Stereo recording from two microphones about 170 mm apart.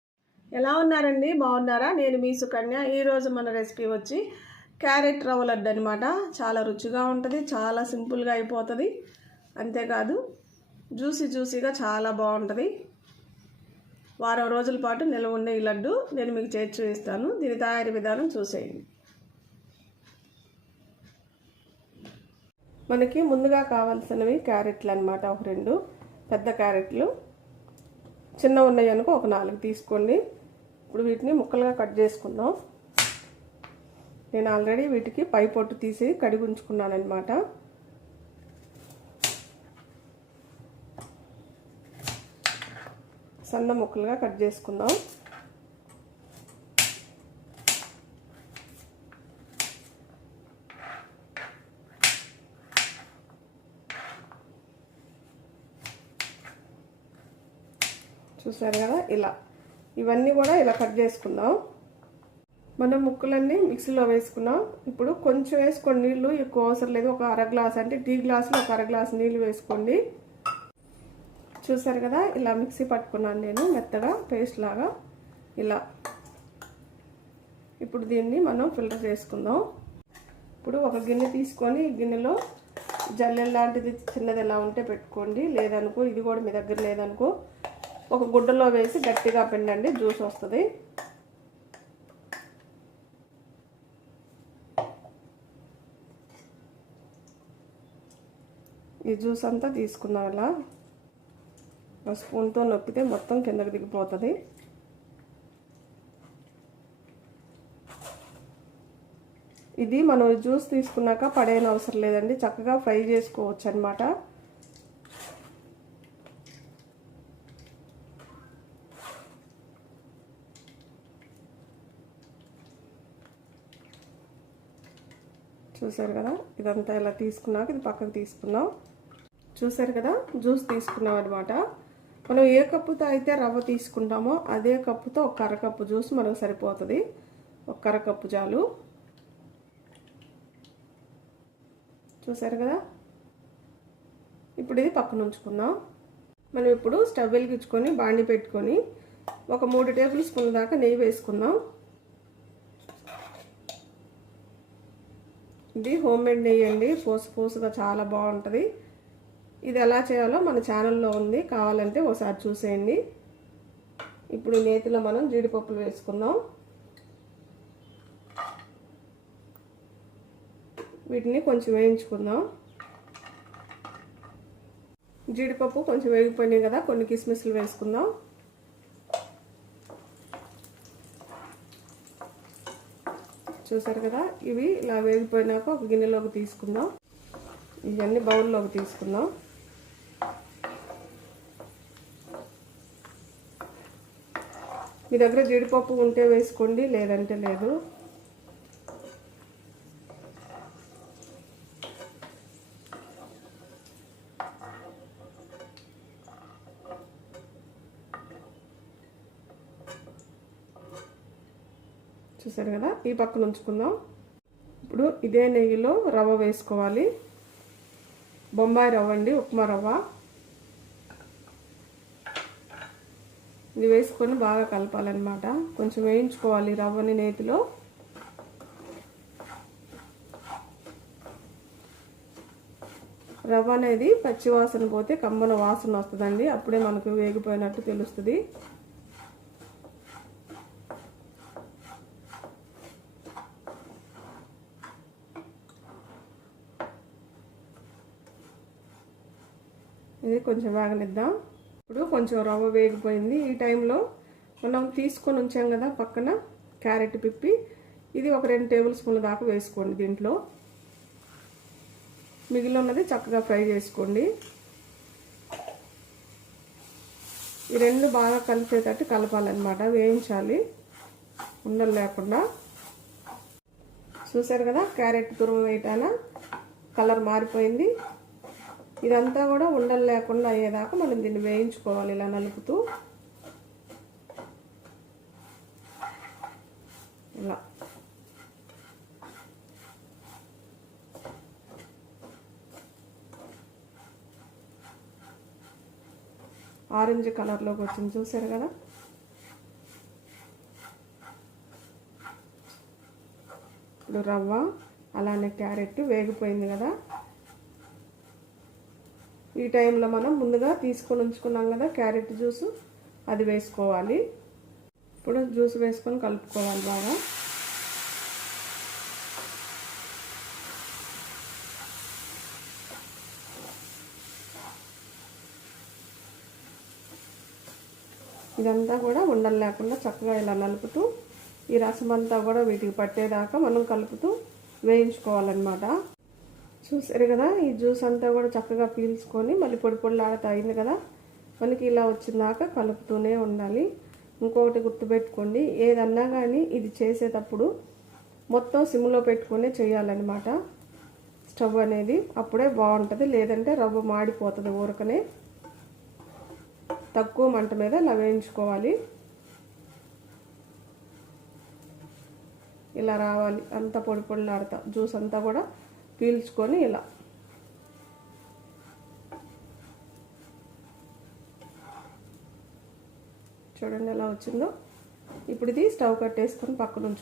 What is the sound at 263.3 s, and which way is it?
Speech, 65° right (ahead or behind).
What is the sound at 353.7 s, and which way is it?
Speech, 50° right (ahead or behind).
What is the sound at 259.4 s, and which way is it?
Speech, 70° right (ahead or behind).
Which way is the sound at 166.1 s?
55° right (ahead or behind).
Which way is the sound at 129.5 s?
65° right (ahead or behind).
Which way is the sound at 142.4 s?
65° right (ahead or behind).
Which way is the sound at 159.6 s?
60° right (ahead or behind).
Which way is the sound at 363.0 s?
60° right (ahead or behind).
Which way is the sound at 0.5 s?
15° left (ahead or behind).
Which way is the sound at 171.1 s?
65° right (ahead or behind).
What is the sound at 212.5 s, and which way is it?
Speech, 60° right (ahead or behind).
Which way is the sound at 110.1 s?
50° right (ahead or behind).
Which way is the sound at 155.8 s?
70° right (ahead or behind).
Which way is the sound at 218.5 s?
55° right (ahead or behind).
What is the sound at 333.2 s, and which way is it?
Speech, 50° right (ahead or behind).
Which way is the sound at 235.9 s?
60° right (ahead or behind).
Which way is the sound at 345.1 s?
55° right (ahead or behind).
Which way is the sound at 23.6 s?
60° right (ahead or behind).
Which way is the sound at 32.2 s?
25° right (ahead or behind).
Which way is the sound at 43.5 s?
50° right (ahead or behind).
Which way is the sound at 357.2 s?
55° right (ahead or behind).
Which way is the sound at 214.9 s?
65° right (ahead or behind).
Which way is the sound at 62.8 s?
55° right (ahead or behind).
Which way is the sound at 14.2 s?
20° left (ahead or behind).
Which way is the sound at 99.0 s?
55° right (ahead or behind).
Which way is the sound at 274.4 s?
55° right (ahead or behind).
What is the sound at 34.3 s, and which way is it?
A woman's voice, 55° right (ahead or behind).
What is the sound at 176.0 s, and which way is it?
Speech, 60° right (ahead or behind).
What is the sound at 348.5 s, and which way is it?
Speech, 55° right (ahead or behind).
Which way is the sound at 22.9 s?
60° right (ahead or behind).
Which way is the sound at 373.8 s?
50° right (ahead or behind).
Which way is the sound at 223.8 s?
65° right (ahead or behind).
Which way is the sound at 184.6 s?
60° right (ahead or behind).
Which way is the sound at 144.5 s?
60° right (ahead or behind).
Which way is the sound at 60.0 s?
60° right (ahead or behind).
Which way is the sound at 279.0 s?
60° right (ahead or behind).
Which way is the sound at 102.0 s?
50° right (ahead or behind).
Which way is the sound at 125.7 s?
55° right (ahead or behind).